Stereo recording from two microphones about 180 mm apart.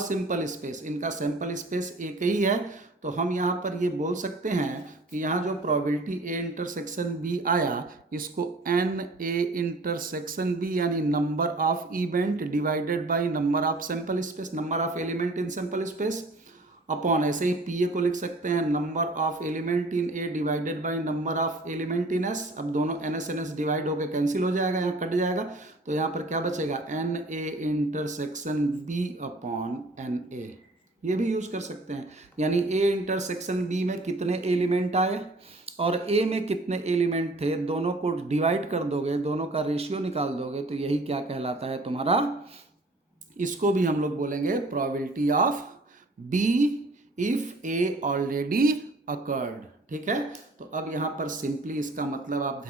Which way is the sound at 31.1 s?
40° right (ahead or behind).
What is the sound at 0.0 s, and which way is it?
Speech, 45° right (ahead or behind).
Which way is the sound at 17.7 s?
45° right (ahead or behind).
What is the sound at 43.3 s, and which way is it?
Speech, 45° right (ahead or behind).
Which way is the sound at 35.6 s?
35° right (ahead or behind).